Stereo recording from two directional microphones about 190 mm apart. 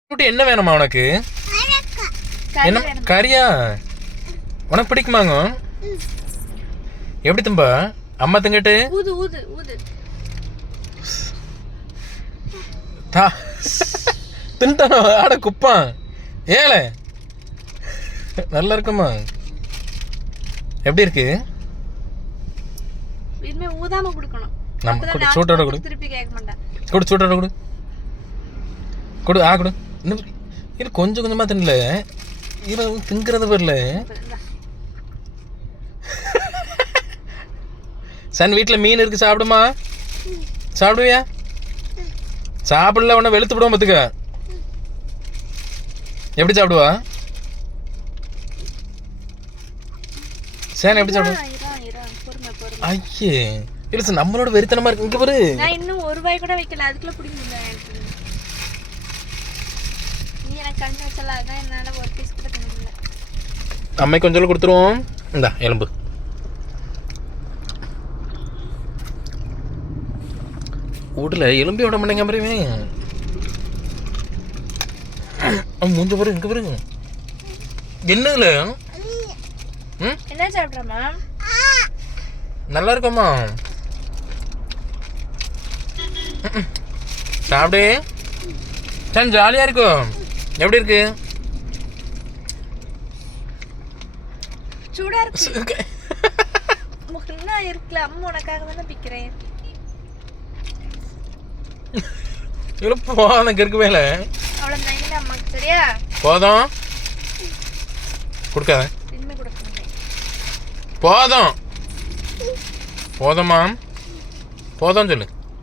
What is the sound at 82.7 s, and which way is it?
A man's voice, 10° right (ahead or behind).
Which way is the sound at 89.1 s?
10° right (ahead or behind).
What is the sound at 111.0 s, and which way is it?
Speech, 5° right (ahead or behind).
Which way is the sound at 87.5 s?
10° right (ahead or behind).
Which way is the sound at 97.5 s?
10° right (ahead or behind).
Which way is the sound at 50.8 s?
20° right (ahead or behind).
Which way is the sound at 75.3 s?
15° right (ahead or behind).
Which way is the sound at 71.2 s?
10° right (ahead or behind).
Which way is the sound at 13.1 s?
15° right (ahead or behind).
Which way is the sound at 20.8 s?
15° right (ahead or behind).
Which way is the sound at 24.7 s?
15° right (ahead or behind).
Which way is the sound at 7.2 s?
10° right (ahead or behind).